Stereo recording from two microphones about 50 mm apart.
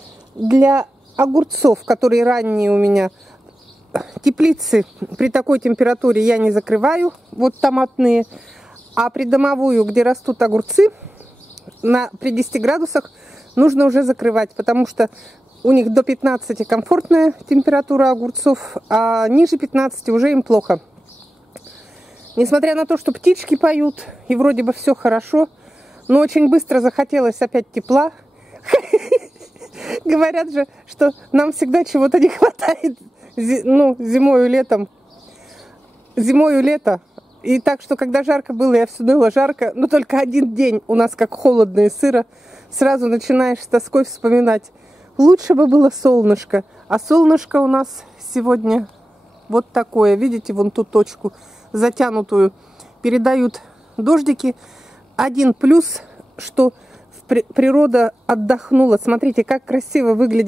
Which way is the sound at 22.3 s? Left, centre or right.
Centre.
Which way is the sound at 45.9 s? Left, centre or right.
Centre.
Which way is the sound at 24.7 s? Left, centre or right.
Centre.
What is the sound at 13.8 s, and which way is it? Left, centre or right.
Speech, centre.